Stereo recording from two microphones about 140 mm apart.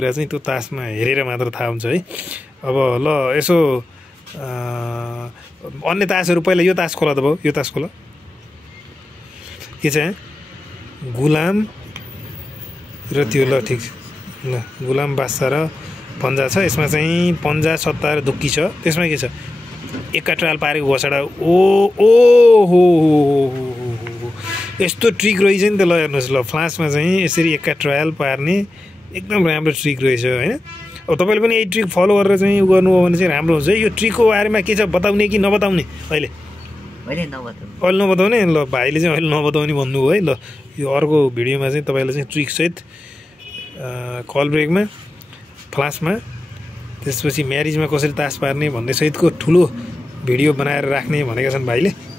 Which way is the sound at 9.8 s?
5° right (ahead or behind).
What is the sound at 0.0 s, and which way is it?
Speech, 5° right (ahead or behind).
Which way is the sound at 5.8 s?
Centre (ahead or behind).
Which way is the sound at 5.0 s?
20° left (ahead or behind).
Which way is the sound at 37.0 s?
10° left (ahead or behind).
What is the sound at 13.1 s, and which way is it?
Speech, 5° right (ahead or behind).